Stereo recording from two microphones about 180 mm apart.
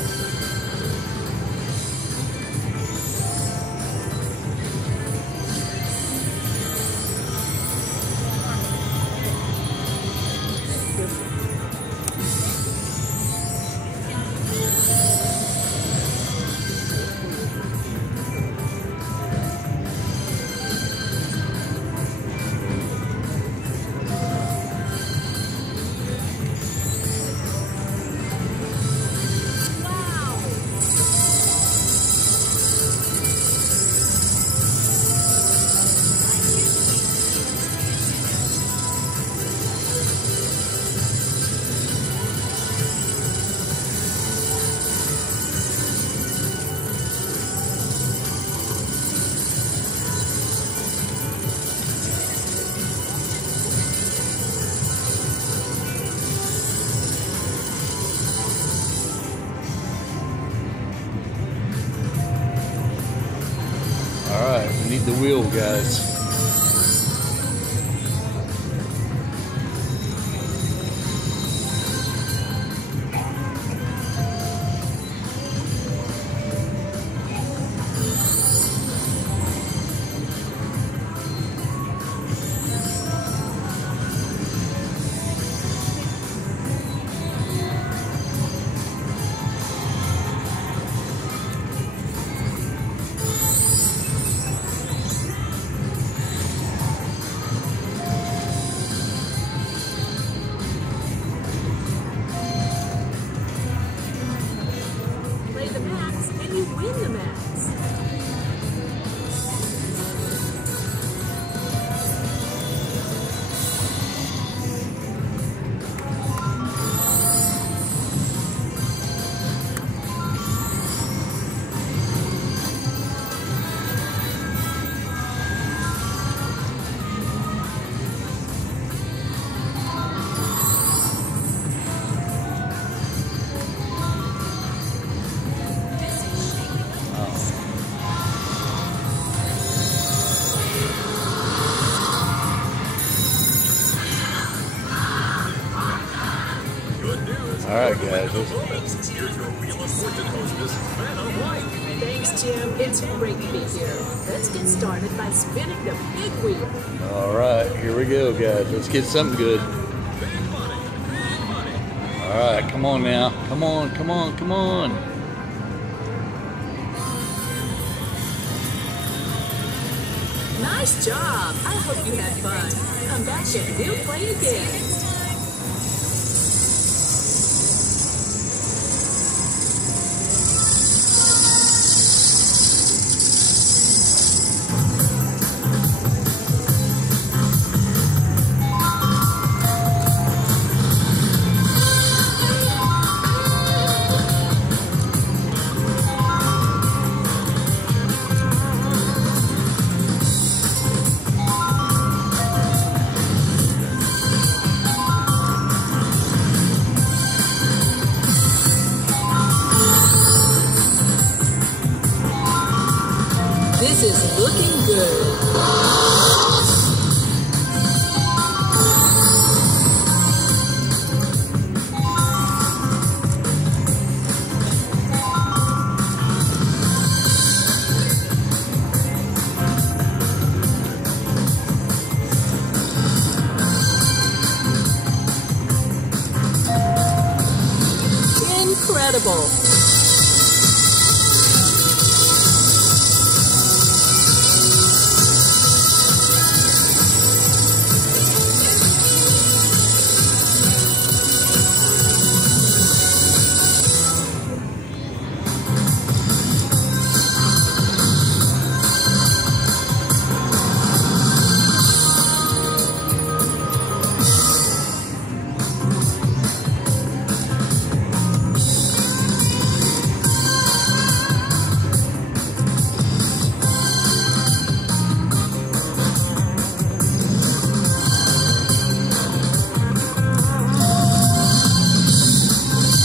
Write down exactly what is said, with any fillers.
Need the wheel, guys. Alright guys. Here's your Wheel of Fortune hostess, Vanna White. Thanks Jim, it's great to be here. Let's get started by spinning the big wheel. Alright, here we go guys. Let's get something good. Big money, big money. Alright, come on now. Come on, come on, come on. Nice job. I hope you had fun. Come back and we'll play again. This is looking good. Incredible.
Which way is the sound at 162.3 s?
Centre (ahead or behind).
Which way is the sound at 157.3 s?
Centre (ahead or behind).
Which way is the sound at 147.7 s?
Centre (ahead or behind).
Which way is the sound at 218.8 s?
20° left (ahead or behind).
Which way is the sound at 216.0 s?
20° right (ahead or behind).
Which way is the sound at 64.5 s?
Centre (ahead or behind).